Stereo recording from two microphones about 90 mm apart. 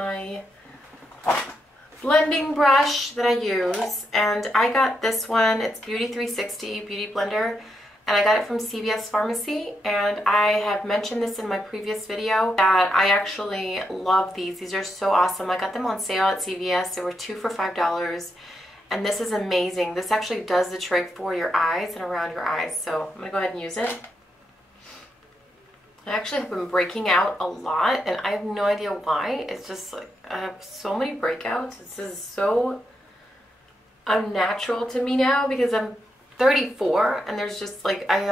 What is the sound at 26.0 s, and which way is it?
Speech, 5° left (ahead or behind).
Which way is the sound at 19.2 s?
Centre (ahead or behind).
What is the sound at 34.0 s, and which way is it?
Speech, centre (ahead or behind).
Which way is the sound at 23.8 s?
25° left (ahead or behind).